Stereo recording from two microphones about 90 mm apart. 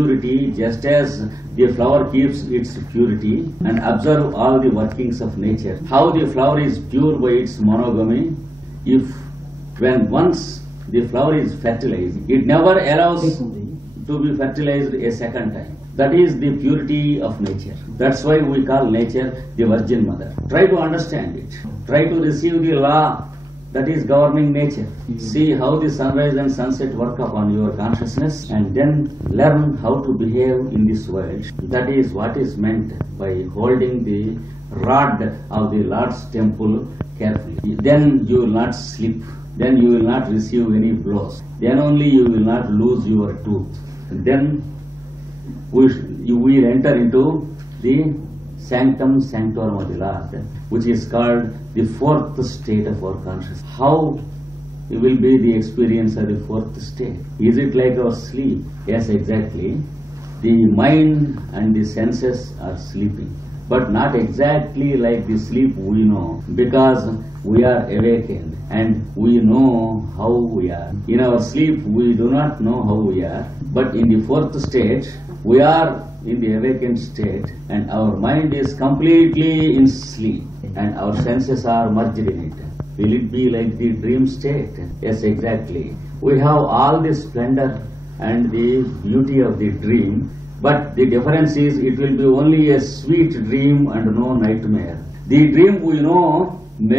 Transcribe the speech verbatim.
Purity, just as the flower keeps its purity, and observe all the workings of nature. How the flower is pure by its monogamy. If when once the flower is fertilized, it never allows to be fertilized a second time. That is the purity of nature. That's why we call nature the Virgin Mother. Try to understand it. Try to receive the law that is governing nature. Mm-hmm. See how the sunrise and sunset work upon your consciousness, and then learn how to behave in this world. That is what is meant by holding the rod of the Lord's temple carefully. Then you will not slip. Then you will not receive any blows. Then only you will not lose your tooth. And then we, you will enter into the sanctum sanctorum of the Lord, which is called the fourth state of our consciousness. How will be the experience of the fourth state? Is it like our sleep? Yes, exactly. The mind and the senses are sleeping, but not exactly like the sleep we know, because we are awakened and we know how we are. In our sleep we do not know how we are, but in the fourth state we are in the awakened state, and our mind is completely in sleep and our senses are merged in it. Will it be like the dream state? Yes, exactly. We have all the splendor and the beauty of the dream, but the difference is it will be only a sweet dream and no nightmare. The dream we know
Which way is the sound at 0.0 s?
40° right (ahead or behind).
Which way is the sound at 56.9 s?
45° right (ahead or behind).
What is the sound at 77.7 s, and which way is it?
A man's voice, 45° right (ahead or behind).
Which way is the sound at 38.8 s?
30° right (ahead or behind).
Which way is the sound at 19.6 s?
30° right (ahead or behind).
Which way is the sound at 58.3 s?
40° right (ahead or behind).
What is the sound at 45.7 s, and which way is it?
A man's voice, 40° right (ahead or behind).